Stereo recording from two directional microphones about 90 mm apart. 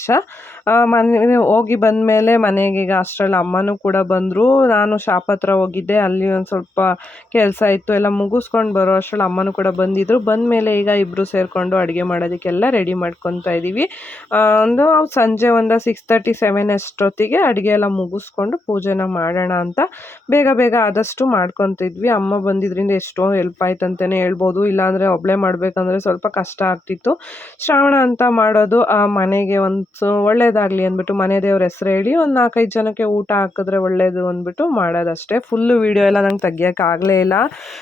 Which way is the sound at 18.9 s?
25° left (ahead or behind).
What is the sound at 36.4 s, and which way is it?
Speech, 25° left (ahead or behind).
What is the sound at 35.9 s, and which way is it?
Speech, centre (ahead or behind).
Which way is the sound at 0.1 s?
30° left (ahead or behind).